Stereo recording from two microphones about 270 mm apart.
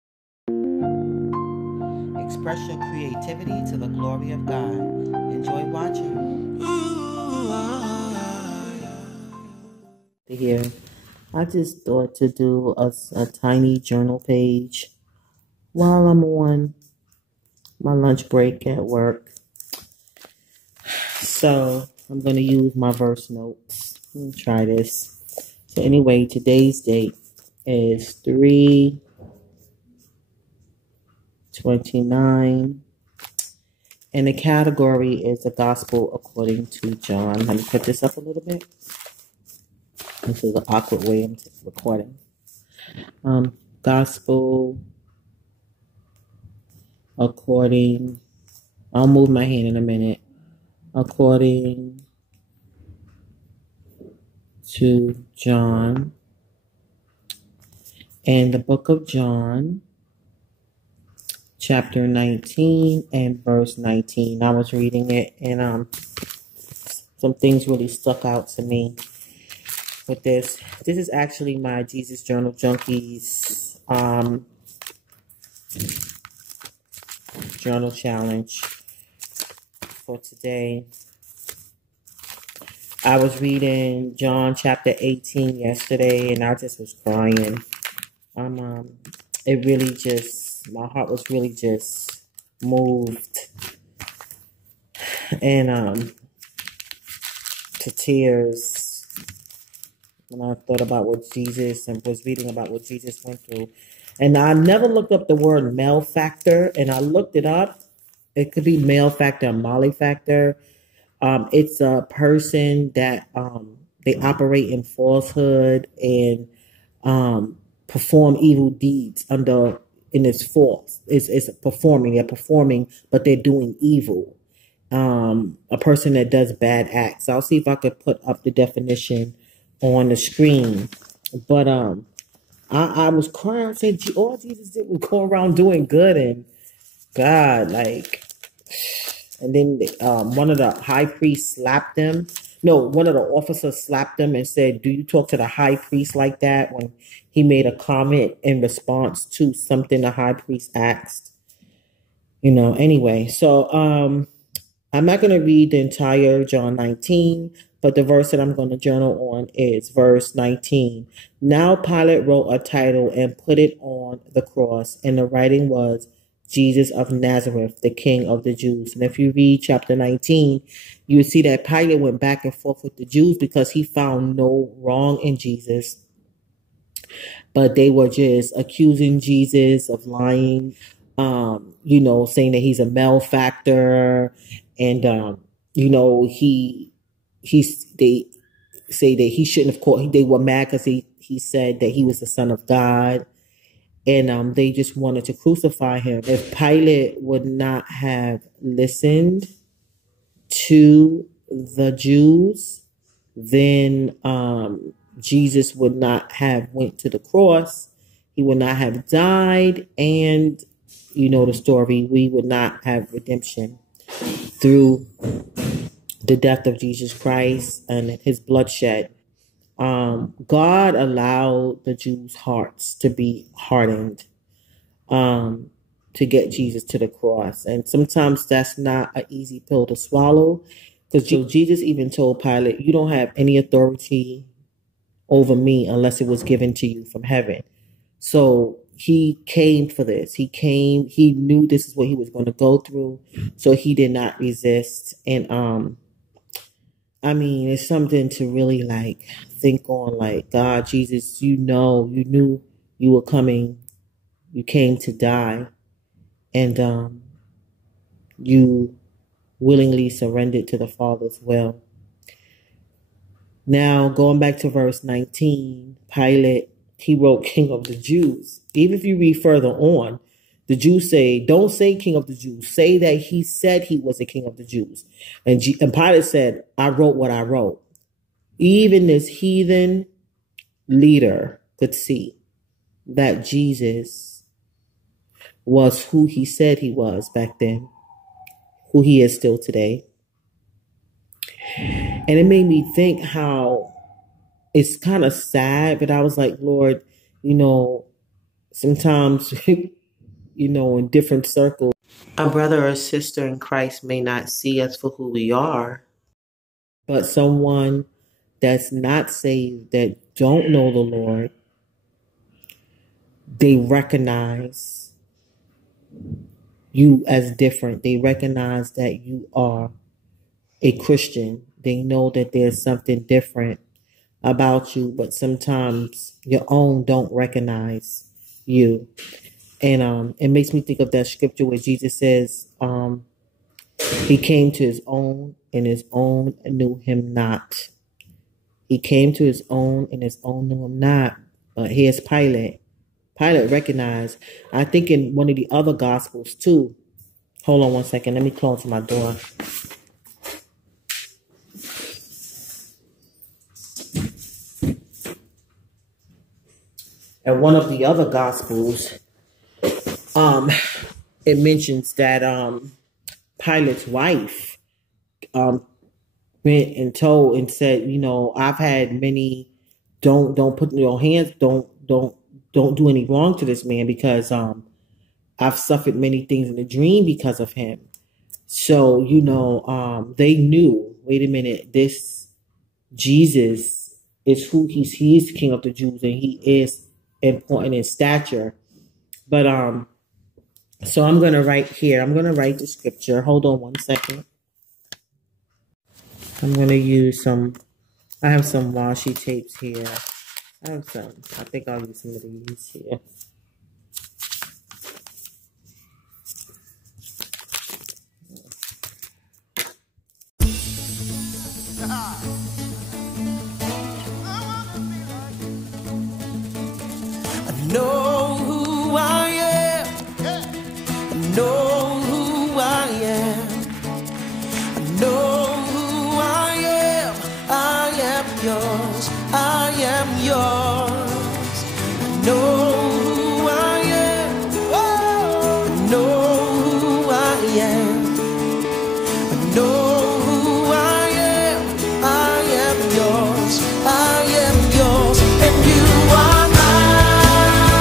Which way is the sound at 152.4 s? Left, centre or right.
Right.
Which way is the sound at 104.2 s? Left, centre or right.
Right.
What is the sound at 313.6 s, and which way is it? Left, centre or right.
Speech, right.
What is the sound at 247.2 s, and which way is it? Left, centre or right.
Speech, right.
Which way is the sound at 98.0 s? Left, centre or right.
Right.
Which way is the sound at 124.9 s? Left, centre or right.
Right.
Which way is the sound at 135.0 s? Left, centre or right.
Right.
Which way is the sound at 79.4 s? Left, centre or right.
Right.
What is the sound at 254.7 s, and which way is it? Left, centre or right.
Speech, right.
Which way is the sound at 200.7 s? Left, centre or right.
Right.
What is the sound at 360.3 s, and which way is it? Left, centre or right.
Speech, right.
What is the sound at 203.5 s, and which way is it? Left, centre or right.
Speech, right.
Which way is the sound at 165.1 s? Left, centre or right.
Right.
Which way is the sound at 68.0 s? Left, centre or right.
Right.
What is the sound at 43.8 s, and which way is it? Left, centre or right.
Speech, right.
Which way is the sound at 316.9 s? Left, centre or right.
Right.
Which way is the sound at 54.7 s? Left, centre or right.
Right.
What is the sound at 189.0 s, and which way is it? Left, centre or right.
Speech, right.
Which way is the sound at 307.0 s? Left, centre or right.
Right.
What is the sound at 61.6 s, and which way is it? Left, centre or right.
Speech, right.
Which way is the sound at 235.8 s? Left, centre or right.
Right.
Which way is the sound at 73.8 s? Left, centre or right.
Right.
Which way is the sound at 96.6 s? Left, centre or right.
Right.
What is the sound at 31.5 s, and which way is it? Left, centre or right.
Speech, right.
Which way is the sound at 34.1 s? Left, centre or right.
Right.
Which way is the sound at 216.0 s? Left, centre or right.
Right.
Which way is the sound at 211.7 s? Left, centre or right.
Right.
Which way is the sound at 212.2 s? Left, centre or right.
Right.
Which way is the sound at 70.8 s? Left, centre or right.
Right.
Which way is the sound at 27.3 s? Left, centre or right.
Right.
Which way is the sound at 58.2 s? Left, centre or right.
Right.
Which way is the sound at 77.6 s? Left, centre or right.
Right.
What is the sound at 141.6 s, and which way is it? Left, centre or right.
Speech, right.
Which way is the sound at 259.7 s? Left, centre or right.
Right.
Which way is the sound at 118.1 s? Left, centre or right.
Right.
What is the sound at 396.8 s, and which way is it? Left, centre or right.
Speech, right.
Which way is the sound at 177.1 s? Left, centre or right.
Right.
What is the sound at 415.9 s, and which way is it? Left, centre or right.
Music, centre.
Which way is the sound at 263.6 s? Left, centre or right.
Right.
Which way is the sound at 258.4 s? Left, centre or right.
Right.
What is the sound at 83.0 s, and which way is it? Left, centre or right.
Speech, right.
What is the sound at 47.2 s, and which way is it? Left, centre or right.
Speech, right.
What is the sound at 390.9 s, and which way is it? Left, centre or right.
Speech, right.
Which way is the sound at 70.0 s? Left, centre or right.
Right.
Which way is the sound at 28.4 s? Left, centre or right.
Right.